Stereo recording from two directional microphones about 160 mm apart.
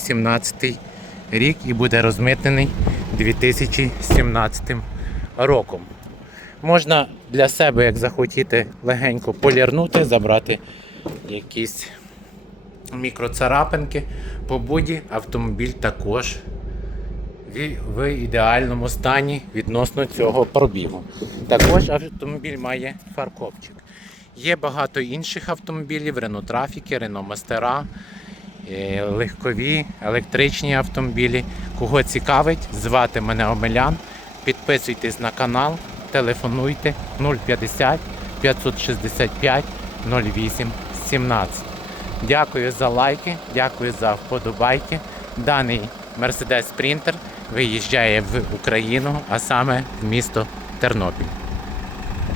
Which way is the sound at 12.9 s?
5° left (ahead or behind).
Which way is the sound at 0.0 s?
15° right (ahead or behind).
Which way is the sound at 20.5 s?
35° right (ahead or behind).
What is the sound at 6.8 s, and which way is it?
Speech, 35° right (ahead or behind).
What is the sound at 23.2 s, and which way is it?
Speech, 10° right (ahead or behind).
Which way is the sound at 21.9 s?
5° right (ahead or behind).